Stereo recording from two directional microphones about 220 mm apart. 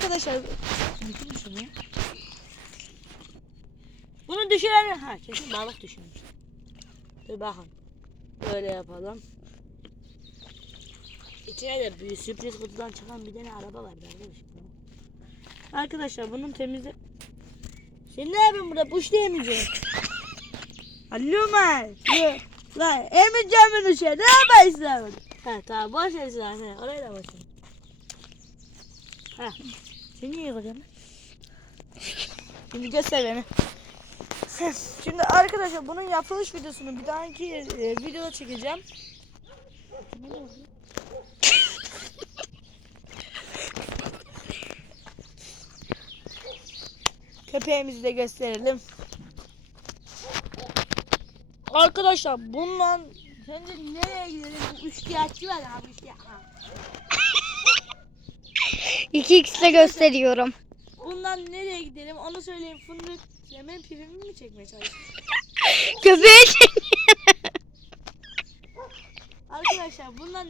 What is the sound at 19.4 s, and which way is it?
Laughter, 10° right (ahead or behind).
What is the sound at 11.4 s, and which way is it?
Speech, 30° left (ahead or behind).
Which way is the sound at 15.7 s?
15° left (ahead or behind).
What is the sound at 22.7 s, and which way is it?
Speech, 25° left (ahead or behind).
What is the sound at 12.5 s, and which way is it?
Speech, 20° left (ahead or behind).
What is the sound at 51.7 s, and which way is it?
Speech, 25° left (ahead or behind).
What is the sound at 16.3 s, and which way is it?
Speech, 10° right (ahead or behind).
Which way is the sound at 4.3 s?
Centre (ahead or behind).